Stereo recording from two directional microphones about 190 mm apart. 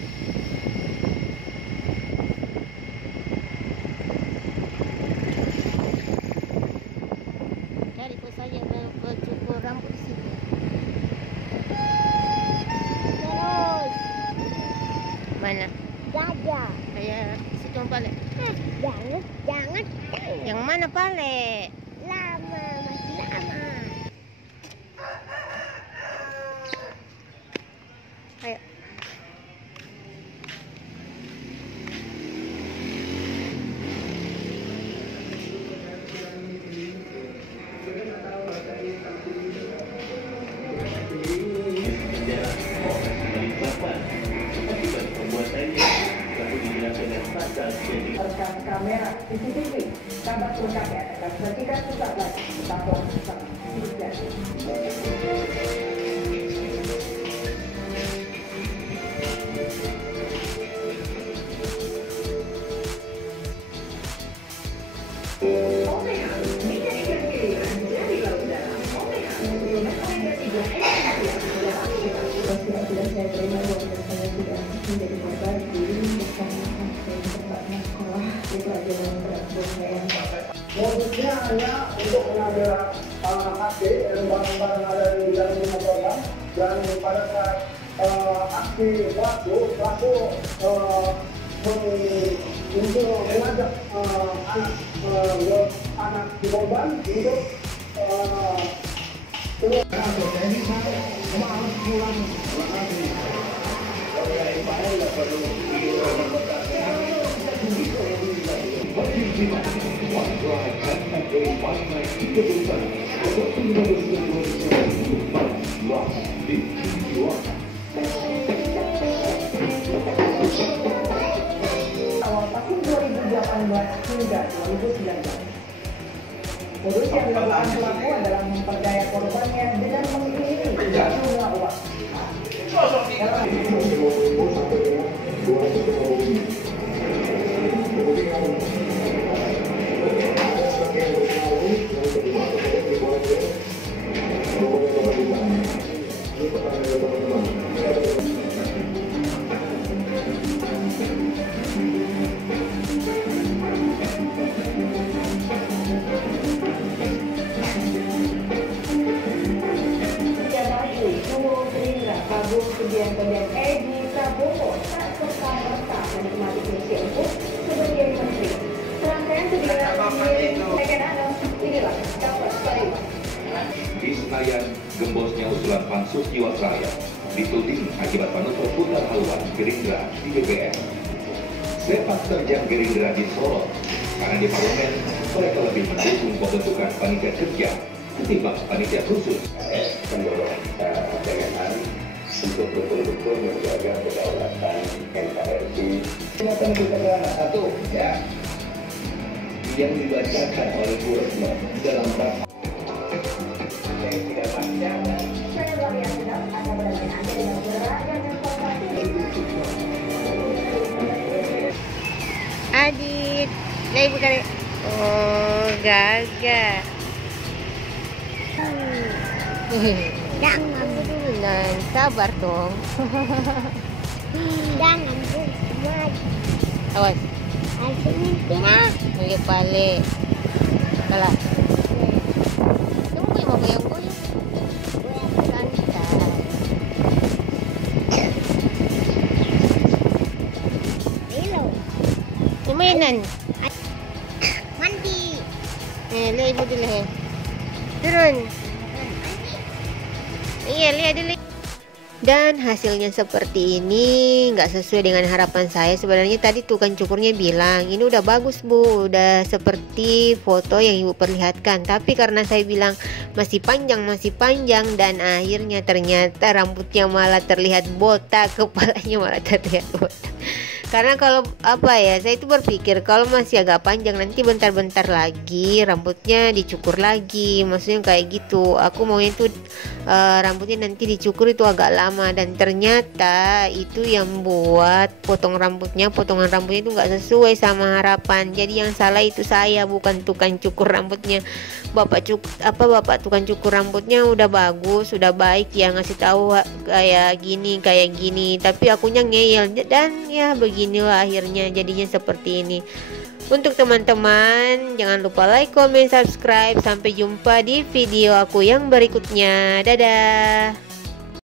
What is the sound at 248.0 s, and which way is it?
Speech, 10° right (ahead or behind).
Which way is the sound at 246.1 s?
35° right (ahead or behind).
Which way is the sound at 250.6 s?
Centre (ahead or behind).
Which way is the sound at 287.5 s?
55° right (ahead or behind).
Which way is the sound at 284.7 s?
50° right (ahead or behind).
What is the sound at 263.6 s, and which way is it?
A woman's voice, 50° right (ahead or behind).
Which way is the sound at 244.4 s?
55° right (ahead or behind).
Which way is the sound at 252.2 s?
45° right (ahead or behind).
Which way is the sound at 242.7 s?
35° right (ahead or behind).